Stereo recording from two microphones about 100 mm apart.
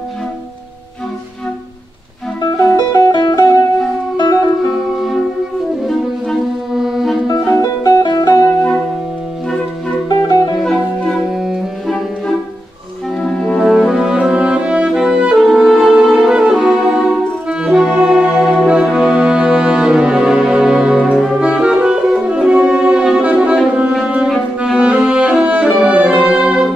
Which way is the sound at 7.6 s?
40° left (ahead or behind).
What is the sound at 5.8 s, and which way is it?
Clarinet, centre (ahead or behind).